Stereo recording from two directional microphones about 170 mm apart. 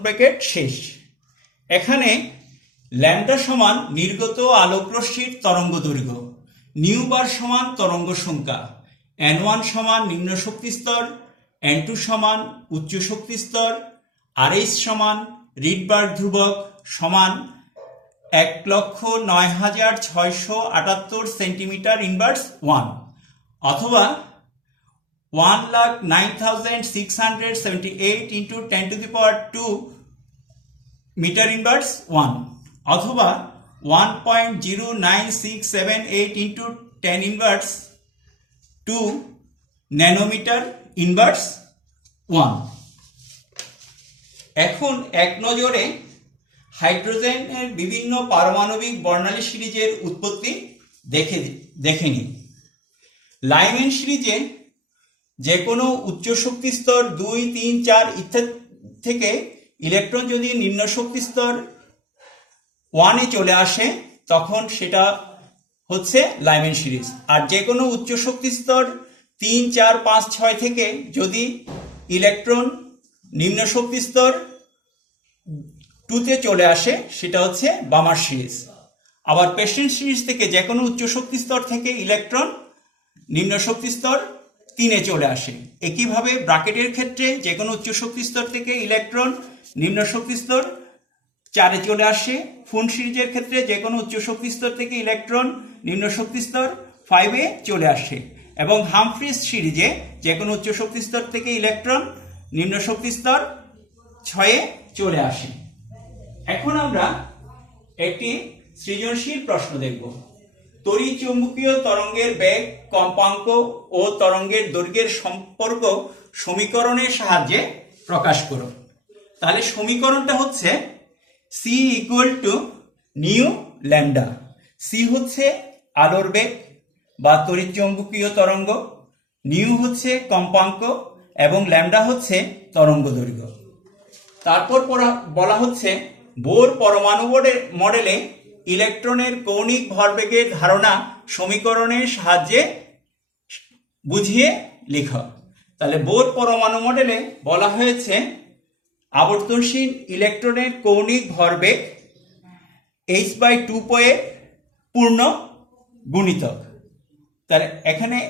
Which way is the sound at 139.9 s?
50° left (ahead or behind).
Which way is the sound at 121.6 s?
5° left (ahead or behind).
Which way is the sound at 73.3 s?
50° left (ahead or behind).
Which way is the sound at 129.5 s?
60° left (ahead or behind).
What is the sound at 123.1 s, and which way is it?
Speech, 45° left (ahead or behind).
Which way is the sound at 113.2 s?
60° left (ahead or behind).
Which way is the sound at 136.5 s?
55° left (ahead or behind).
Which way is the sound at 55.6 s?
45° left (ahead or behind).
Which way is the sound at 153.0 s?
65° left (ahead or behind).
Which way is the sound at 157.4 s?
55° left (ahead or behind).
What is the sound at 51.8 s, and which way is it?
Speech, 45° left (ahead or behind).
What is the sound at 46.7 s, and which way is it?
Speech, 55° left (ahead or behind).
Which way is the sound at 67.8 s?
50° left (ahead or behind).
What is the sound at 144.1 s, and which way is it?
Speech, 50° left (ahead or behind).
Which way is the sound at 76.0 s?
50° left (ahead or behind).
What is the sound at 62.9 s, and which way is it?
Speech, 50° left (ahead or behind).